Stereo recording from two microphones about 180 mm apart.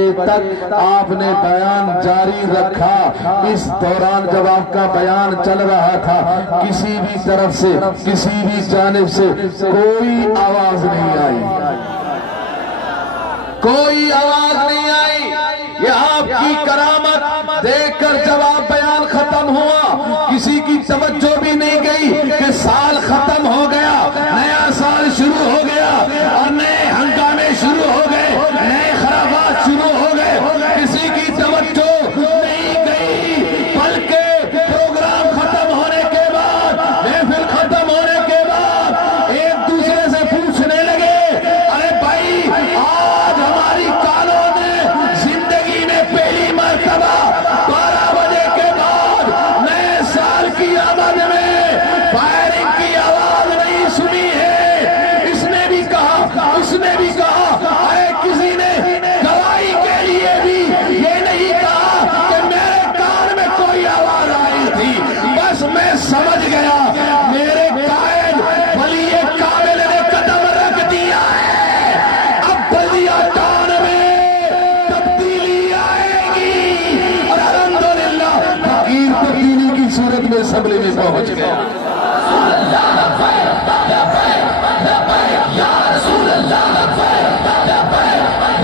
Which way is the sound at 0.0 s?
25° left (ahead or behind).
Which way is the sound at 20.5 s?
25° left (ahead or behind).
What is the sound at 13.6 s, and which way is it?
A man's voice, 25° left (ahead or behind).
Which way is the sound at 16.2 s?
25° left (ahead or behind).